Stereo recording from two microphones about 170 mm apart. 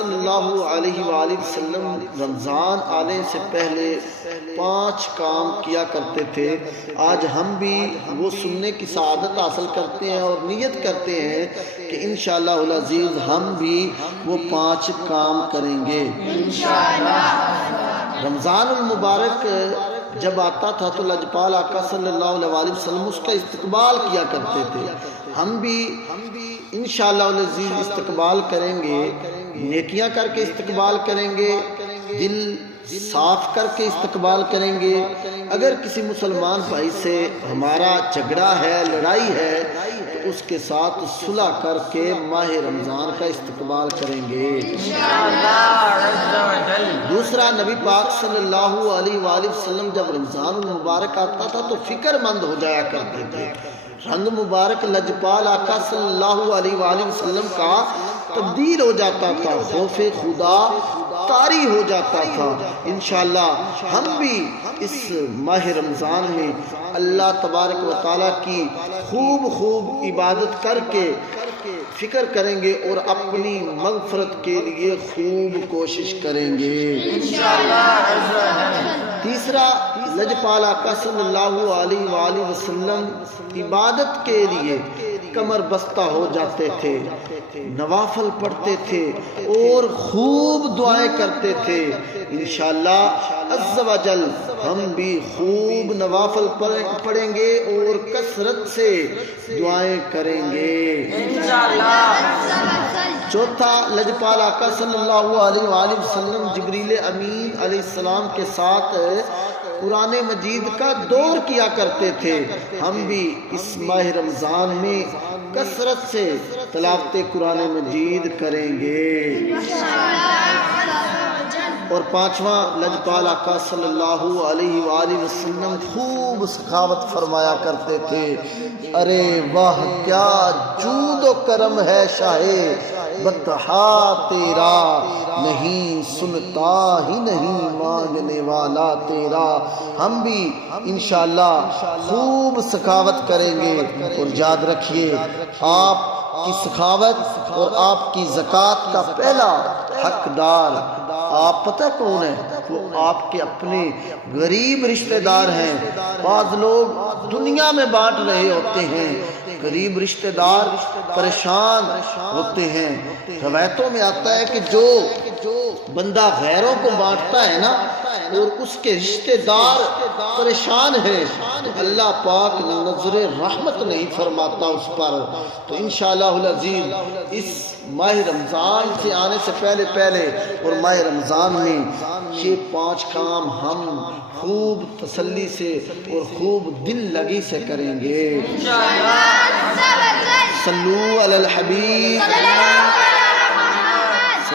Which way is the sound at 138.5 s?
20° right (ahead or behind).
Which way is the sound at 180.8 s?
20° right (ahead or behind).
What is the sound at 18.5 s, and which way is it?
A man's voice, 40° right (ahead or behind).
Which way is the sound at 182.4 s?
30° right (ahead or behind).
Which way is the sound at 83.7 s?
40° right (ahead or behind).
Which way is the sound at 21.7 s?
40° right (ahead or behind).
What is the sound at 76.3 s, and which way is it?
A man's voice, 30° right (ahead or behind).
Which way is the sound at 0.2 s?
40° right (ahead or behind).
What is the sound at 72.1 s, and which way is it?
A man's voice, 40° right (ahead or behind).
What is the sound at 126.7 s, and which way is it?
A man's voice, 15° right (ahead or behind).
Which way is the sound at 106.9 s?
45° right (ahead or behind).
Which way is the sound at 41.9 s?
35° right (ahead or behind).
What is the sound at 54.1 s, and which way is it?
A man's voice, 40° right (ahead or behind).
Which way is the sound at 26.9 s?
40° right (ahead or behind).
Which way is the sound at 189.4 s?
Centre (ahead or behind).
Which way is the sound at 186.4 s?
35° right (ahead or behind).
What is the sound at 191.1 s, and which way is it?
A man's voice, 40° right (ahead or behind).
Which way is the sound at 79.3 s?
40° right (ahead or behind).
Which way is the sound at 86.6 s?
40° right (ahead or behind).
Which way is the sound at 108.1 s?
40° right (ahead or behind).